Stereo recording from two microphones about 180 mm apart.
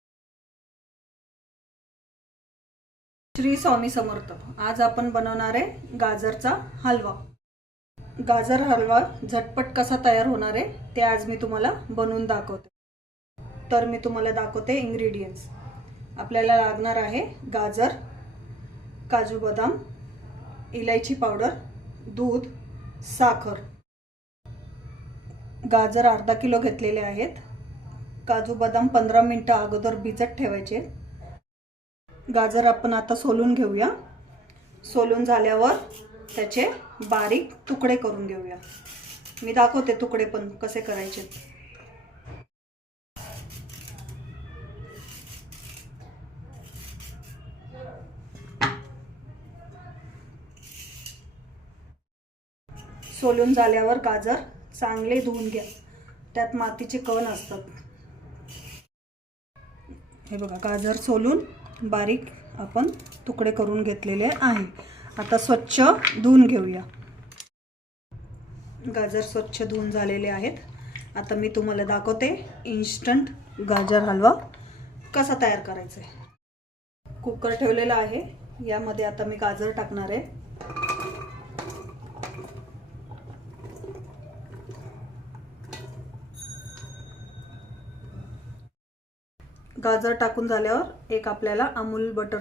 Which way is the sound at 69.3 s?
55° left (ahead or behind).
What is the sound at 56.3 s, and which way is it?
Speech, 50° right (ahead or behind).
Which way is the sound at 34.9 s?
55° right (ahead or behind).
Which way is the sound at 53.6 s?
50° right (ahead or behind).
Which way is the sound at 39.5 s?
50° right (ahead or behind).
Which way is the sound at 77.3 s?
25° right (ahead or behind).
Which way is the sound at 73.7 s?
25° left (ahead or behind).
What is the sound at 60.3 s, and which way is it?
A woman's voice, 50° right (ahead or behind).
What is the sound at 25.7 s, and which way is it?
Speech, 40° right (ahead or behind).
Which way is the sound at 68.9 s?
55° left (ahead or behind).